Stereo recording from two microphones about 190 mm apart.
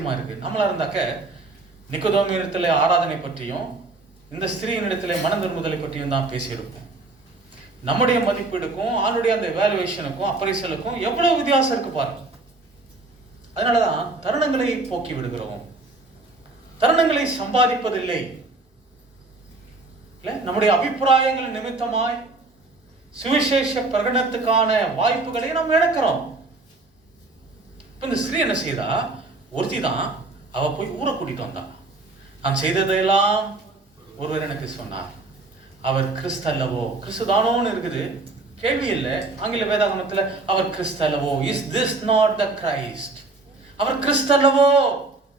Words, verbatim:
இருக்கு. நம்மளா இருந்தாக்க நிக்கோதேமியிடத்திலே ஆராதனை பற்றியும் இந்த ஸ்திரீயினிடத்திலே மனம் திரும்புதலை பற்றியும் தான் பேசியிருப்போம். நம்முடைய மதிப்பீடுக்கும் ஆளுடைய அந்த வேல்யூவேஷனுக்கும் அப்ரைசலுக்கும் எவ்வளவு வித்தியாசம் இருக்கு பாருங்க. அதனாலதான் தருணங்களை போக்கி விடுகிறோம், தருணங்களை சம்பாதிப்பதில்லை. நம்முடைய அபிப்பிராயங்கள் நிமித்தமாய் சுவிசேஷ பிரகடனத்துக்கான வாய்ப்புகளை நாம் இழக்கிறோம். இந்த ஸ்திரீ என்ன செய்தா, ஒருத்தி தான், அவ போய் ஊரை கூட்டிட்டு வந்தா. நான் செய்ததையெல்லாம் ஒருவர் எனக்கு சொன்னார், அவர் கிறிஸ்து அல்லவோ, கிறிஸ்து தானோன்னு இருக்குது, கேள்வி இல்லை. ஆங்கில வேதாகமத்தில் அவர் கிறிஸ்து அல்லவோ, is this not the Christ, அவர் கிறிஸ்து அல்லவோ,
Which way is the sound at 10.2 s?
30° right (ahead or behind).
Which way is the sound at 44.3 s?
30° right (ahead or behind).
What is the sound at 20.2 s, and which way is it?
A man's voice, 30° right (ahead or behind).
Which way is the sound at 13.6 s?
30° right (ahead or behind).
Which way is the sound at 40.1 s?
30° right (ahead or behind).